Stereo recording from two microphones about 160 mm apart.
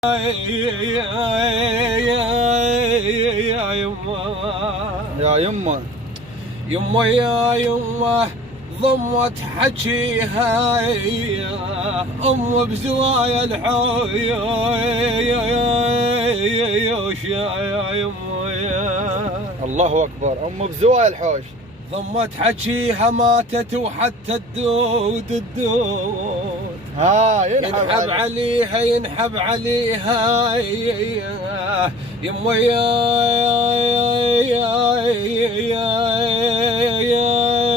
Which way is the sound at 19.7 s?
50° right (ahead or behind).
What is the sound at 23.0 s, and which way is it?
Speech, 40° right (ahead or behind).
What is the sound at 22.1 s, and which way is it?
Mantra, 40° right (ahead or behind).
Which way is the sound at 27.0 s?
50° right (ahead or behind).